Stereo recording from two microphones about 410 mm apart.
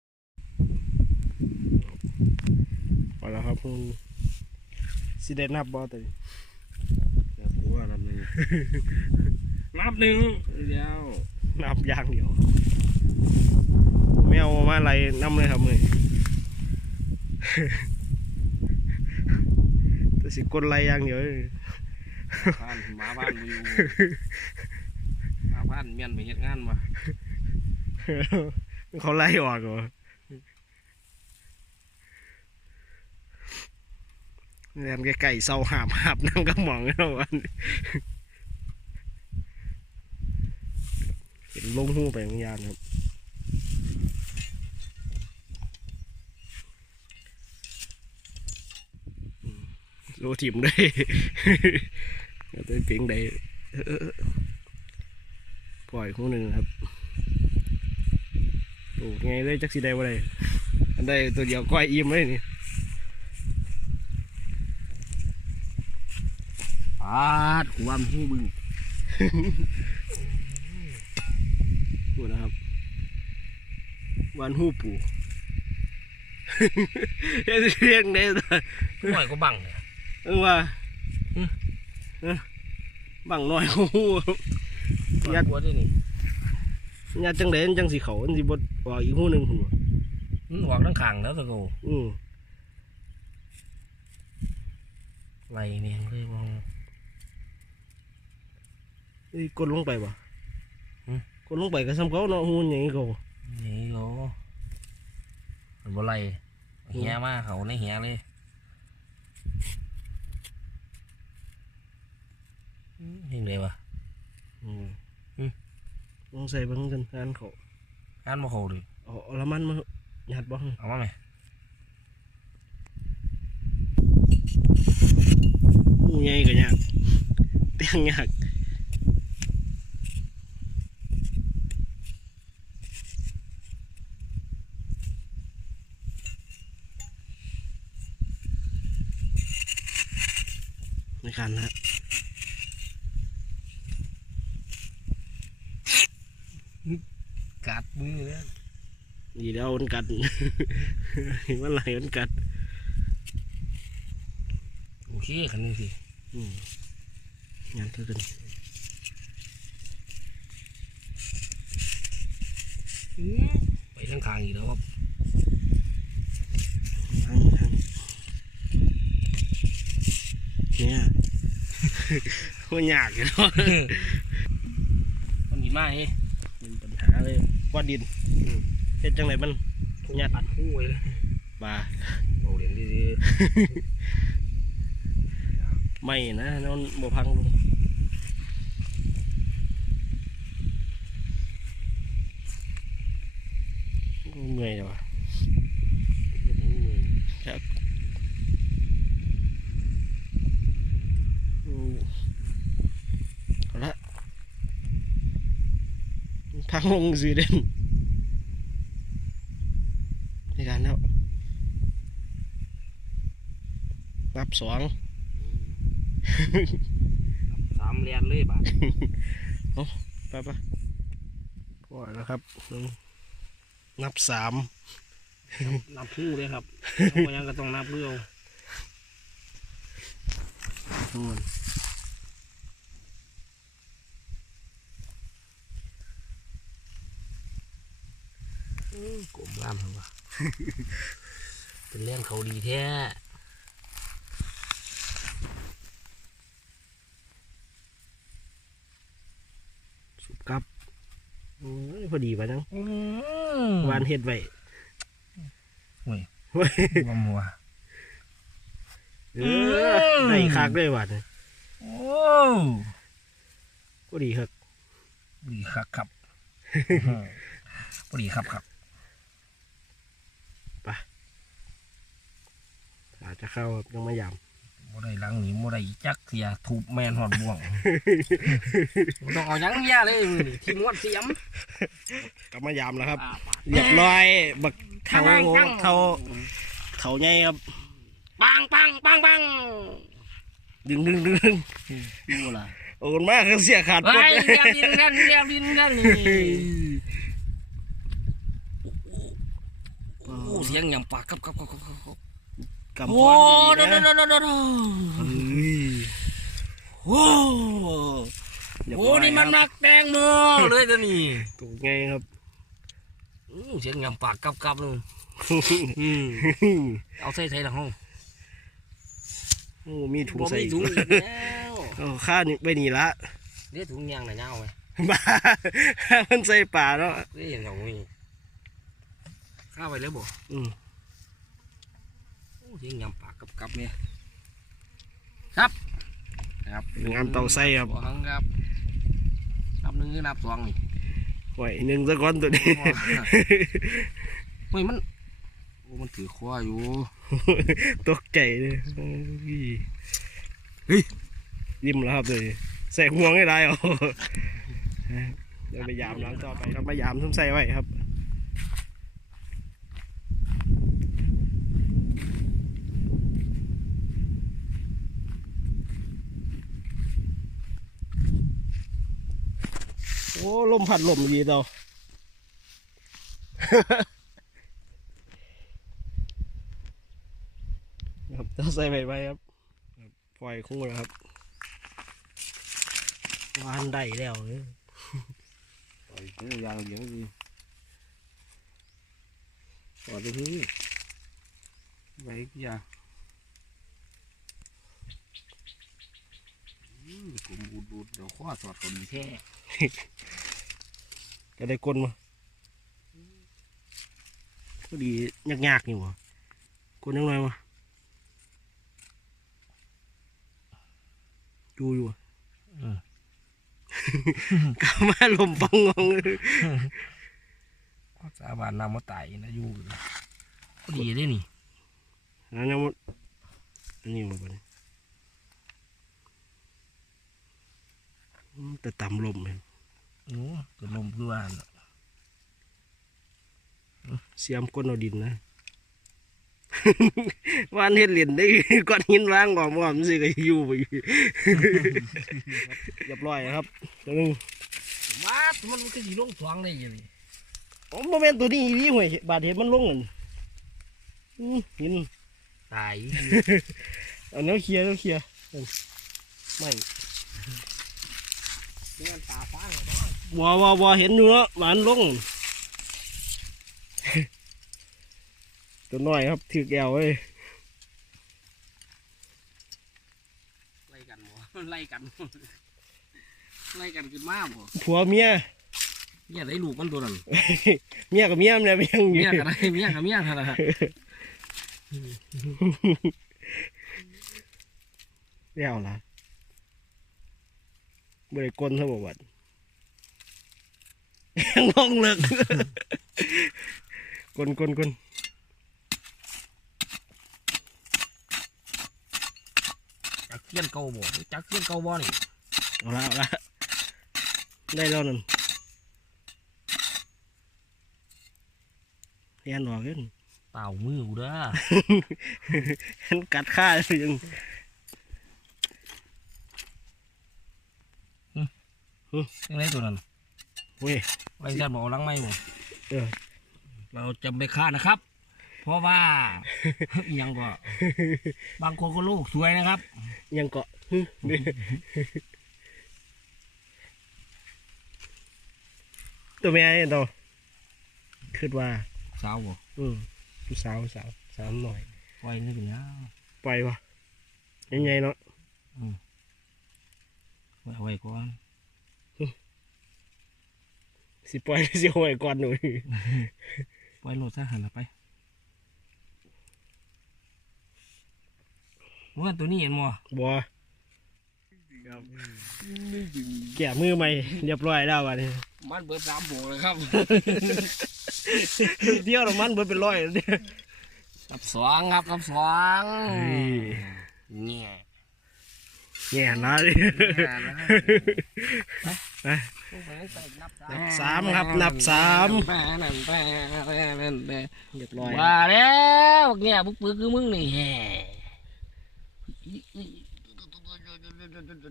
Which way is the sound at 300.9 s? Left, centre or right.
Centre.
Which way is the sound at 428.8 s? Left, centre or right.
Centre.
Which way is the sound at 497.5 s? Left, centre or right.
Centre.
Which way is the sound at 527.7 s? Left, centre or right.
Centre.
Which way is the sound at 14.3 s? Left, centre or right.
Centre.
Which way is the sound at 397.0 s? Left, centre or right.
Centre.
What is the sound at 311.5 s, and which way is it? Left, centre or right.
Speech, centre.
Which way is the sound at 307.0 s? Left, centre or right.
Right.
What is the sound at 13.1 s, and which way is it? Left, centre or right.
Boat, left.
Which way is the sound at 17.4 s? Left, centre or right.
Centre.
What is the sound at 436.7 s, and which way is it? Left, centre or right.
A man's voice, centre.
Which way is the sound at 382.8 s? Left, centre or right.
Centre.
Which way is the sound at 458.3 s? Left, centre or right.
Centre.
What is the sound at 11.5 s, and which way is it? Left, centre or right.
Speech, centre.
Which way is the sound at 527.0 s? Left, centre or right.
Left.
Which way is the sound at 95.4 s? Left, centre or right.
Centre.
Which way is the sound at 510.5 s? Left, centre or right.
Centre.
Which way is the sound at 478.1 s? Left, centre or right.
Centre.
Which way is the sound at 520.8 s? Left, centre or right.
Centre.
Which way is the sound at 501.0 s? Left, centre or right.
Centre.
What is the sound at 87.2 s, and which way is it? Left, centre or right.
Speech, centre.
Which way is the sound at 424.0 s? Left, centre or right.
Centre.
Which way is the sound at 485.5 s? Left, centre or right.
Centre.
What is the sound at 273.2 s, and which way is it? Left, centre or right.
Speech, centre.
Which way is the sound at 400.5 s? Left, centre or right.
Centre.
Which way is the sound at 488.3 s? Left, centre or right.
Centre.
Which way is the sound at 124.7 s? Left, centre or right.
Right.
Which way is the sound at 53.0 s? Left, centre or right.
Centre.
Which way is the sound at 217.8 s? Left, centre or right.
Centre.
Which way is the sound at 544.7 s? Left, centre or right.
Centre.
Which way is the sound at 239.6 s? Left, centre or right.
Centre.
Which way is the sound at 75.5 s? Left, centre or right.
Right.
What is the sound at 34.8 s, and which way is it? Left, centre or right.
Speech, centre.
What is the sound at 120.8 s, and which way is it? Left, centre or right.
Speech, centre.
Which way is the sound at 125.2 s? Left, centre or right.
Right.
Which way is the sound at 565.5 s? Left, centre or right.
Centre.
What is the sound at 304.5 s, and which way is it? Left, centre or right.
Groan, centre.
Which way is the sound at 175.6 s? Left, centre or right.
Centre.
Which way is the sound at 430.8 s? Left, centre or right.
Centre.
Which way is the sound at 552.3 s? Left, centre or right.
Centre.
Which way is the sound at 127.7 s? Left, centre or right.
Centre.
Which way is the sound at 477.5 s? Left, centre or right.
Right.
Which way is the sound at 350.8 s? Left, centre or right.
Centre.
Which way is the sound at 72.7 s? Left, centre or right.
Right.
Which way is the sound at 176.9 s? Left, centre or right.
Centre.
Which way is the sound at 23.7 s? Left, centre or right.
Centre.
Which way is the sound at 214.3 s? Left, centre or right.
Centre.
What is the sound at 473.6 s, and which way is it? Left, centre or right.
Speech, centre.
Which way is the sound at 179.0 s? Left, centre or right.
Centre.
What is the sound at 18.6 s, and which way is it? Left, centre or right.
Goose, right.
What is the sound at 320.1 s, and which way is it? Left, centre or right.
Speech, centre.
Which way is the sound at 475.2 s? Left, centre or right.
Centre.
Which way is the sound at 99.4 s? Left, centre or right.
Centre.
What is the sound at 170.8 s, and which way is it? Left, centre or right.
Speech, centre.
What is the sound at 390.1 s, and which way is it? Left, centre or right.
Speech, centre.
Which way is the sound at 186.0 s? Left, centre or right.
Centre.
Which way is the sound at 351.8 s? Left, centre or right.
Centre.